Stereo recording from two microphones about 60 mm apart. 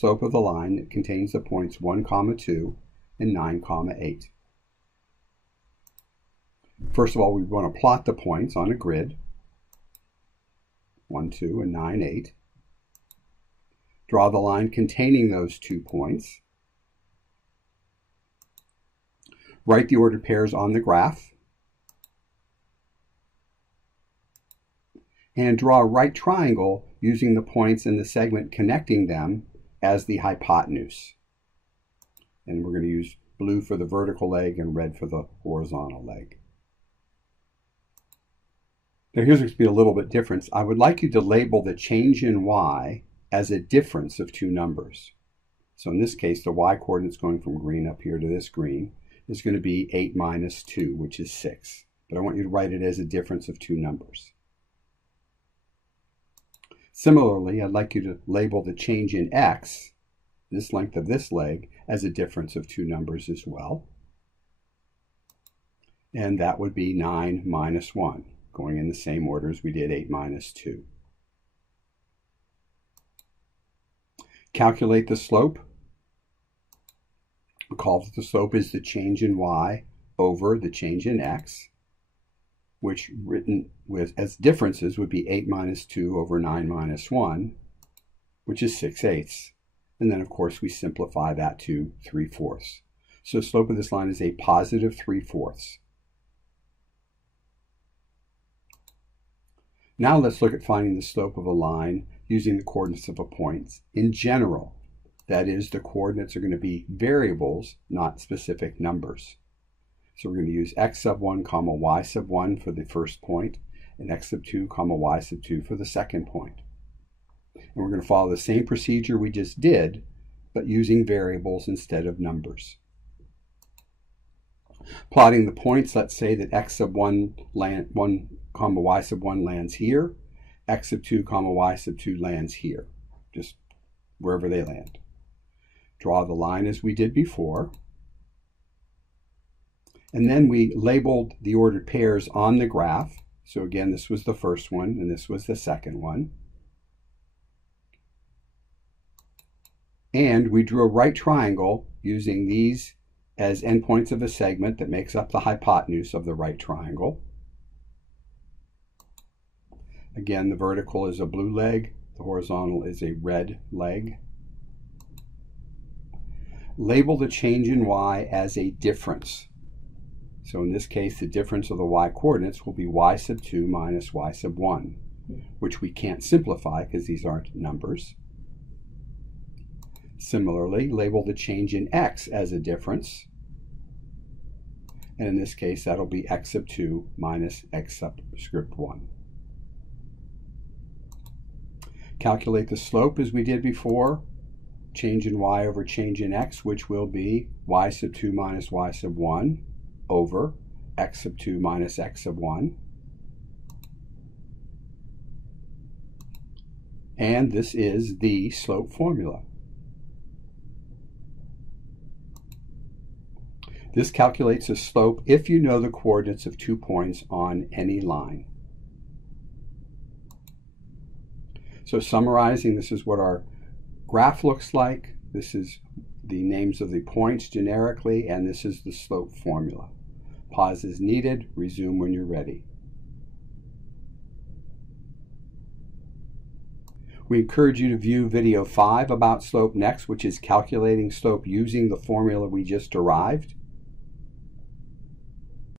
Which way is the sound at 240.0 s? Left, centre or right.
Right.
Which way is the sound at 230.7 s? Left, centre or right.
Right.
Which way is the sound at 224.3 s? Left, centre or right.
Right.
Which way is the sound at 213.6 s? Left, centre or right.
Right.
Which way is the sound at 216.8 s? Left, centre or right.
Right.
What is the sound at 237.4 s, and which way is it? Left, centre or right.
Speech, right.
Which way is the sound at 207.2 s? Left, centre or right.
Right.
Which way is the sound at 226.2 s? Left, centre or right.
Right.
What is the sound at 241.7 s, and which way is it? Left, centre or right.
Speech, right.